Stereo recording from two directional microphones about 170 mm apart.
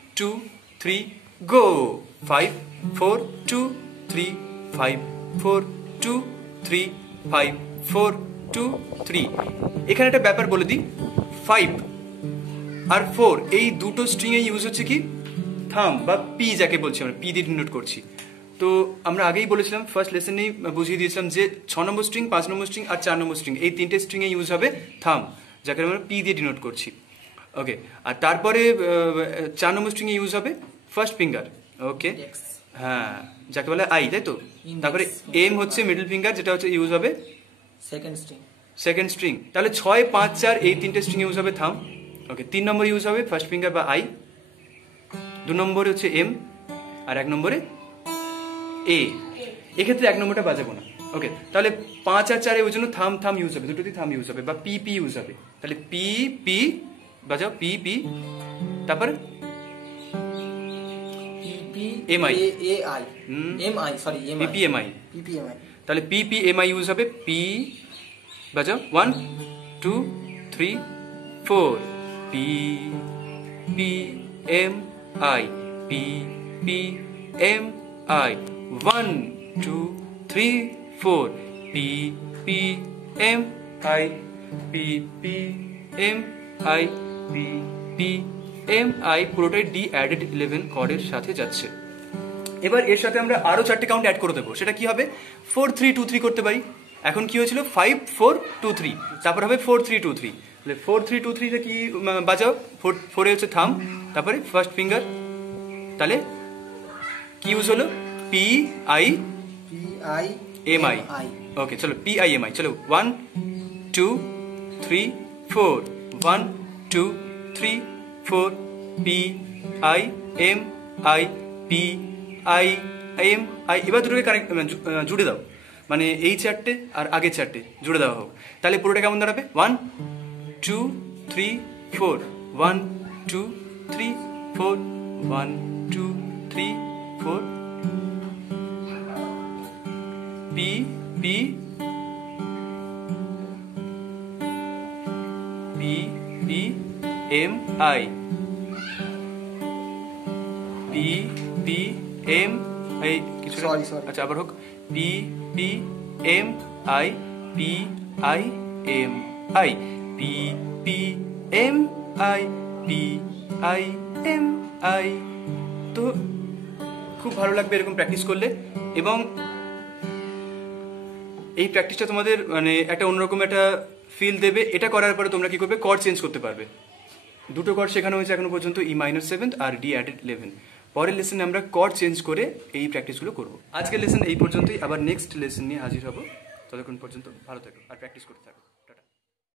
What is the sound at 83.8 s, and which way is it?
Speech, 15° left (ahead or behind).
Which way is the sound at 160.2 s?
Centre (ahead or behind).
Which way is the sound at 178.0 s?
10° left (ahead or behind).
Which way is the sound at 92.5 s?
10° left (ahead or behind).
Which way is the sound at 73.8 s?
Centre (ahead or behind).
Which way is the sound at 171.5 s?
5° left (ahead or behind).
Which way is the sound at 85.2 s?
10° right (ahead or behind).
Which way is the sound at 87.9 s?
Centre (ahead or behind).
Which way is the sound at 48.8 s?
Centre (ahead or behind).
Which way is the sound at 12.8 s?
Centre (ahead or behind).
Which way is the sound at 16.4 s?
Centre (ahead or behind).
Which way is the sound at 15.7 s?
10° right (ahead or behind).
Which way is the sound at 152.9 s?
Centre (ahead or behind).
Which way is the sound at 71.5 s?
Centre (ahead or behind).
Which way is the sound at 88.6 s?
5° right (ahead or behind).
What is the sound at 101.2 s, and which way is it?
A man's voice, 10° left (ahead or behind).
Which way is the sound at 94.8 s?
Centre (ahead or behind).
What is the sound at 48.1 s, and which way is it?
Music, 20° left (ahead or behind).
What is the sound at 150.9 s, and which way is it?
Music, 5° left (ahead or behind).